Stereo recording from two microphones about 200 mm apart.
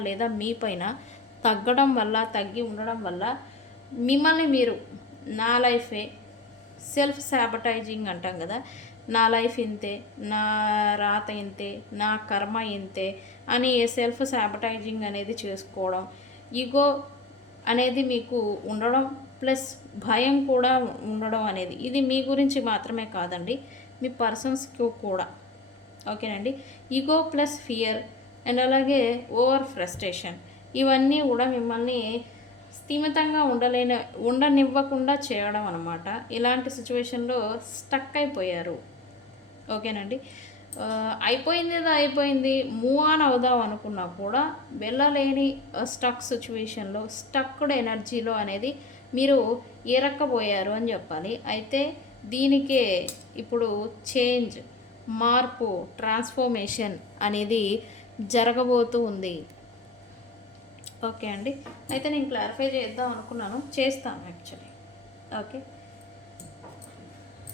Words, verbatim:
లేదా మీ పైన తగ్గడం వల్ల తగ్గి ఉండడం వల్ల మిమ్మల్ని మీరు నా లైఫే సెల్ఫ్ సాబటైజింగ్ అంటాం కదా, నా లైఫ్ ఇంతే, నా రాత ఇంతే, నా కర్మ ఇంతే అని సెల్ఫ్ సాబటైజింగ్ అనేది చేసుకోవడం, ఈగో అనేది మీకు ఉండడం ప్లస్ భయం కూడా ఉండడం అనేది ఇది మీ గురించి మాత్రమే కాదండి, మీ పర్సన్స్కి కూడా. ఓకేనండి. ఈగో ప్లస్ ఫియర్ అండ్ అలాగే ఓవర్ ఫ్రస్ట్రేషన్ ఇవన్నీ కూడా మిమ్మల్ని స్థిమితంగా ఉండలేని ఉండనివ్వకుండా చేయడం అన్నమాట. ఇలాంటి సిచ్యువేషన్లో స్టక్ అయిపోయారు. ఓకేనండి. అయిపోయింది ఏదో అయిపోయింది మూవ్ ఆన్ అవుదాం అనుకున్నా కూడా వెళ్ళలేని స్టక్ సిచ్యువేషన్లో స్టక్డ్ ఎనర్జీలో అనేది మీరు ఇరక్కపోయారు అని చెప్పాలి. అయితే దీనికే ఇప్పుడు చేంజ్, మార్పు, ట్రాన్స్ఫర్మేషన్ అనేది జరగబోతూ ఉంది. ఓకే అండి. అయితే నేను క్లారిఫై చేద్దాం అనుకున్నాను, చేస్తాను యాక్చువల్లీ. ఓకే.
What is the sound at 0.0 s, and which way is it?
Speech, 40° left (ahead or behind).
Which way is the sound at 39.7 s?
35° left (ahead or behind).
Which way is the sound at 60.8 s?
35° left (ahead or behind).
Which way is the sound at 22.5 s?
35° left (ahead or behind).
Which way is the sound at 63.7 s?
35° left (ahead or behind).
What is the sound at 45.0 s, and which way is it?
A woman's voice, 45° left (ahead or behind).